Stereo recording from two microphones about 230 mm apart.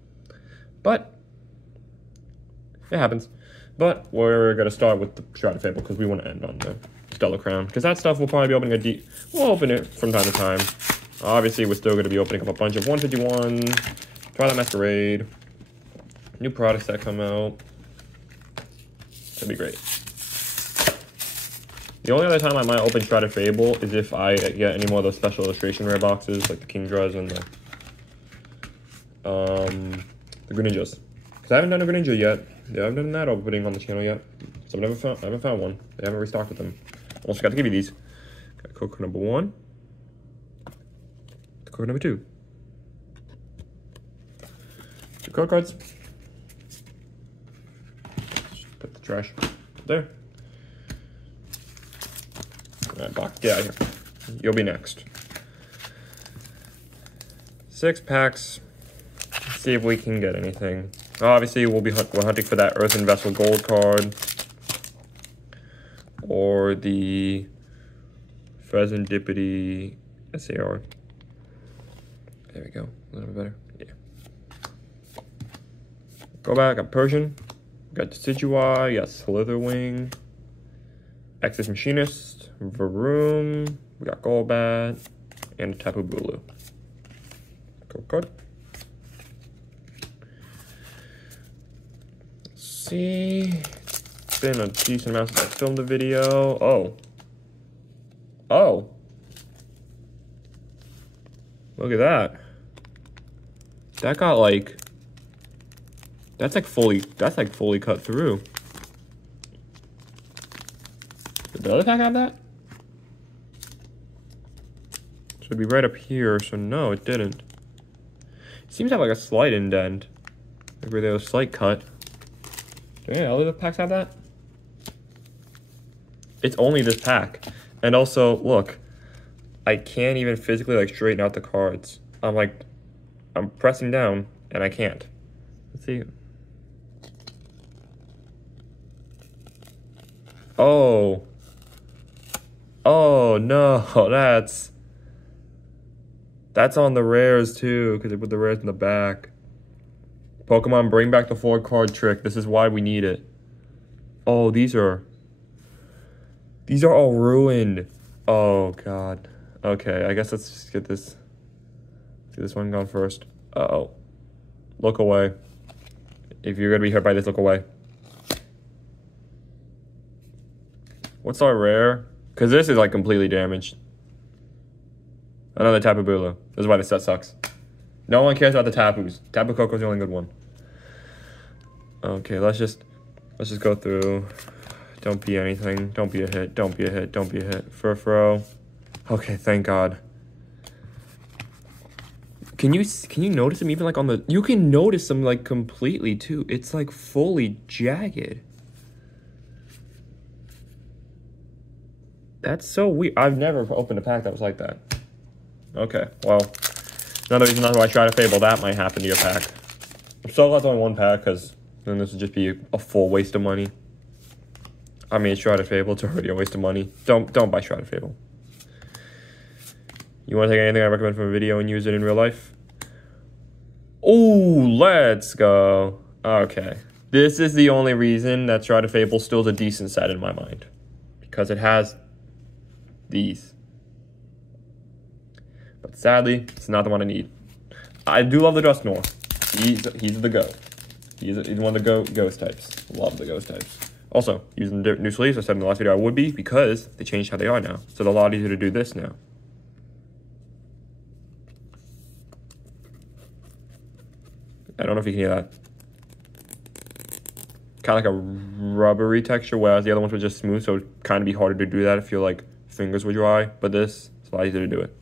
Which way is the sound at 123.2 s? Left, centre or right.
Left.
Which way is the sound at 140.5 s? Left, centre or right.
Centre.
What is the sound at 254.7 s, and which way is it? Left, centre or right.
Speech, centre.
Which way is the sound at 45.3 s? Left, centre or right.
Centre.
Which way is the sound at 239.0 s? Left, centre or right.
Left.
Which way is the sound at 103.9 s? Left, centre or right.
Centre.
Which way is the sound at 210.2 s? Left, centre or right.
Centre.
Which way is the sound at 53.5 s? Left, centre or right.
Centre.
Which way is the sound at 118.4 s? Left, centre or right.
Centre.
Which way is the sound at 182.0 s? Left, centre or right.
Centre.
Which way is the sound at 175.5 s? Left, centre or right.
Centre.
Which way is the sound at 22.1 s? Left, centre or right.
Centre.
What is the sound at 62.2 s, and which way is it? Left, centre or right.
Speech, centre.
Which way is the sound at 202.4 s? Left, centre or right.
Centre.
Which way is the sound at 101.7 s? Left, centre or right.
Centre.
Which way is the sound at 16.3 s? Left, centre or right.
Centre.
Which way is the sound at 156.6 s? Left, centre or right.
Centre.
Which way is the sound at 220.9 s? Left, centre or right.
Centre.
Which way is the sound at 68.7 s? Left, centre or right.
Centre.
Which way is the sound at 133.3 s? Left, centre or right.
Centre.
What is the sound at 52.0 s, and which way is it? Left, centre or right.
Crumpling, centre.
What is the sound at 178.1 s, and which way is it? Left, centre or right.
Speech, centre.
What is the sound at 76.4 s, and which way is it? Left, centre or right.
Speech, centre.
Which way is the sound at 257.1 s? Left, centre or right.
Left.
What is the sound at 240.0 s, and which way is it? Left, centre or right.
Speech, left.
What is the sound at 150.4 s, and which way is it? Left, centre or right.
Speech, centre.